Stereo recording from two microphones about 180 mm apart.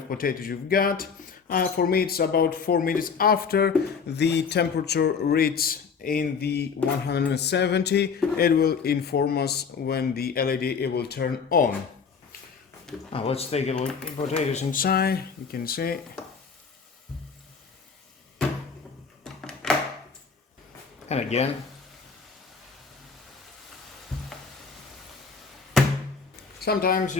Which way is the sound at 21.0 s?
35° left (ahead or behind).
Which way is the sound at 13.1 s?
35° left (ahead or behind).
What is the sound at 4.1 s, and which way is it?
Speech, 70° left (ahead or behind).